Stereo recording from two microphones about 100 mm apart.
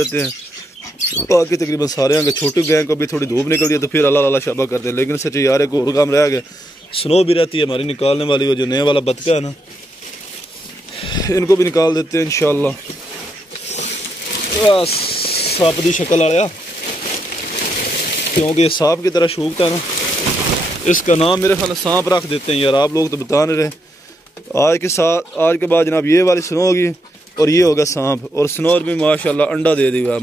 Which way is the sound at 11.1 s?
40° left (ahead or behind).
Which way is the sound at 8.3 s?
45° left (ahead or behind).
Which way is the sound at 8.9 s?
90° left.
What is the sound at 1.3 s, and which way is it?
A man's voice, 30° left (ahead or behind).